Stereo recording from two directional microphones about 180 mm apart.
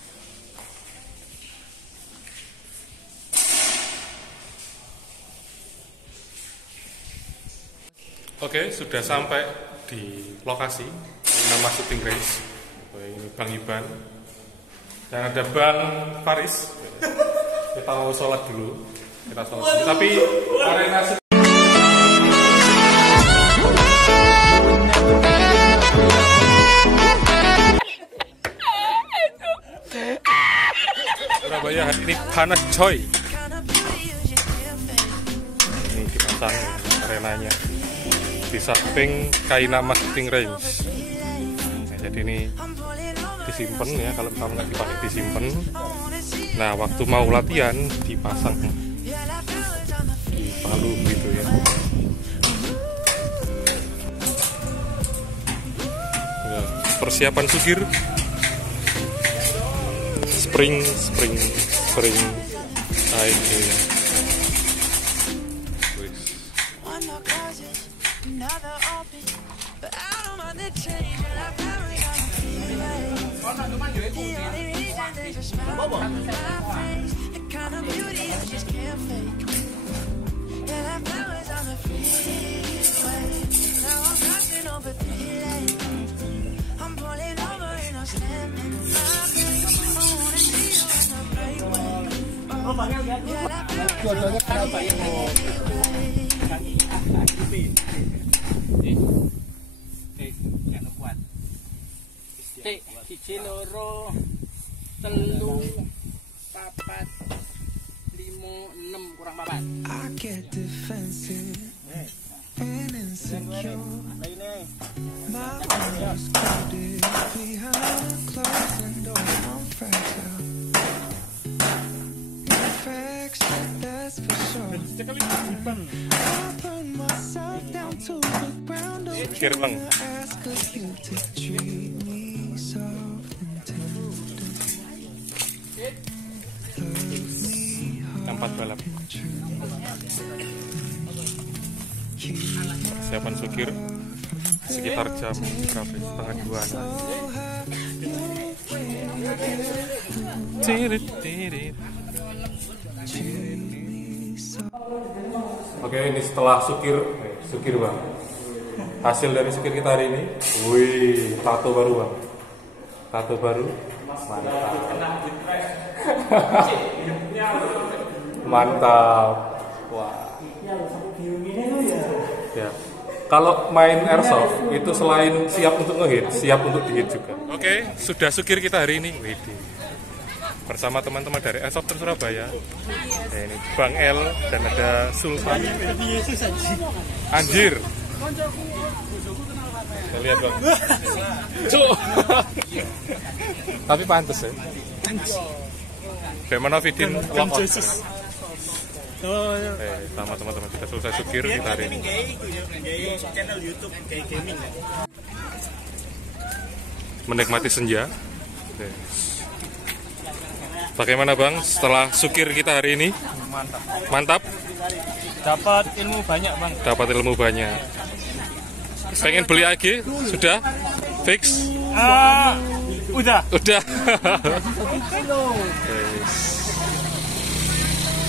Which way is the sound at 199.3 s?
30° left (ahead or behind).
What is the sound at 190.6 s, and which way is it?
Speech, 40° right (ahead or behind).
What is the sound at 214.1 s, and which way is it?
A man's voice, centre (ahead or behind).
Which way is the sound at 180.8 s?
5° right (ahead or behind).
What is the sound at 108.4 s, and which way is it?
Music, 55° left (ahead or behind).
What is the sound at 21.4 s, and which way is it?
Music, centre (ahead or behind).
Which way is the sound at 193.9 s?
20° right (ahead or behind).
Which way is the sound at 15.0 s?
5° right (ahead or behind).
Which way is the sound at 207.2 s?
5° left (ahead or behind).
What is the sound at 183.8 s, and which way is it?
Speech, 10° right (ahead or behind).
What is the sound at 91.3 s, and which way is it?
Music, centre (ahead or behind).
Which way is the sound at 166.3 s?
Centre (ahead or behind).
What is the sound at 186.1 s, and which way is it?
Speech, 45° left (ahead or behind).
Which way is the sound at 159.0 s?
Centre (ahead or behind).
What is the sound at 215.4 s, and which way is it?
Speech, 20° left (ahead or behind).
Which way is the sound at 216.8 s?
Centre (ahead or behind).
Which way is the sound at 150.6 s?
Centre (ahead or behind).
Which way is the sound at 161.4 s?
5° left (ahead or behind).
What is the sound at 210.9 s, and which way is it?
A man's voice, centre (ahead or behind).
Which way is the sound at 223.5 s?
Centre (ahead or behind).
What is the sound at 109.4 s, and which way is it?
Music, centre (ahead or behind).